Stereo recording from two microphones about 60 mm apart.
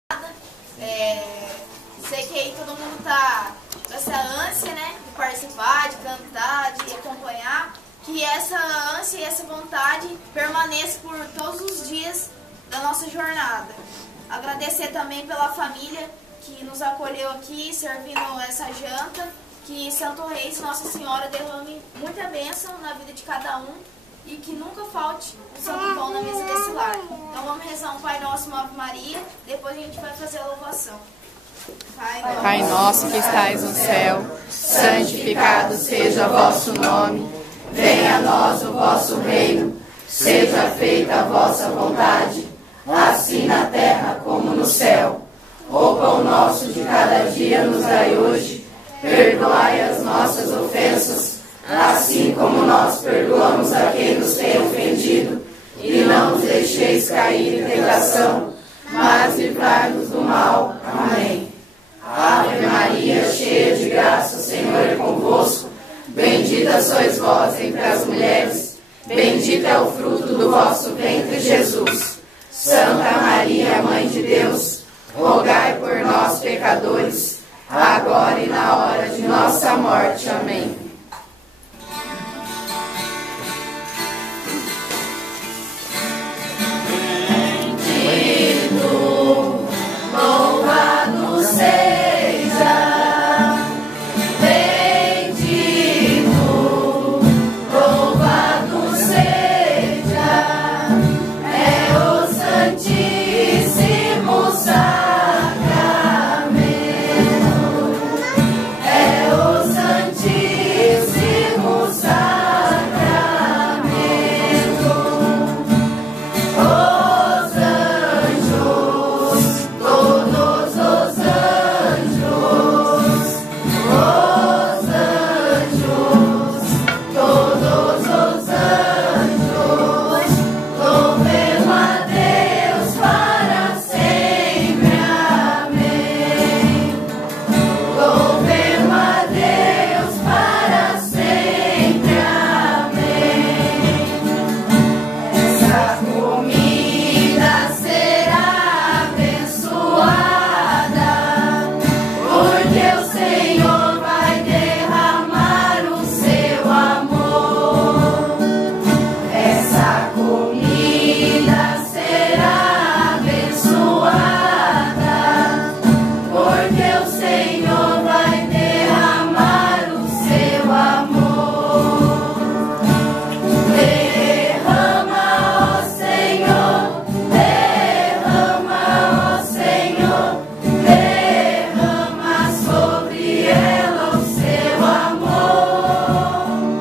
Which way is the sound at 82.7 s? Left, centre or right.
Centre.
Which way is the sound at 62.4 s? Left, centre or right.
Centre.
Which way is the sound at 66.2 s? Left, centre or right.
Centre.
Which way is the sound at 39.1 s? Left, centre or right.
Centre.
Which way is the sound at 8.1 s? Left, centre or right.
Centre.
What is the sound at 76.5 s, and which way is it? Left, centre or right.
Crowd, centre.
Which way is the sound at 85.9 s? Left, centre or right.
Centre.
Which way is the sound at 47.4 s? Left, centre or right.
Centre.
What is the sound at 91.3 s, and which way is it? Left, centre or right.
Choir, centre.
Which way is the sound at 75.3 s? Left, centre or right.
Centre.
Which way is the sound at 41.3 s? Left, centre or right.
Centre.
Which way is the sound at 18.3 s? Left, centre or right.
Centre.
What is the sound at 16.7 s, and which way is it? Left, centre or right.
A woman's voice, centre.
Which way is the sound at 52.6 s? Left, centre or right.
Centre.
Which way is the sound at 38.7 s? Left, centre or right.
Centre.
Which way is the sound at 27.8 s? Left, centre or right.
Centre.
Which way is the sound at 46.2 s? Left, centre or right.
Left.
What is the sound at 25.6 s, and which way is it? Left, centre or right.
Child singing, centre.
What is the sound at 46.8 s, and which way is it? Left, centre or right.
Choir, centre.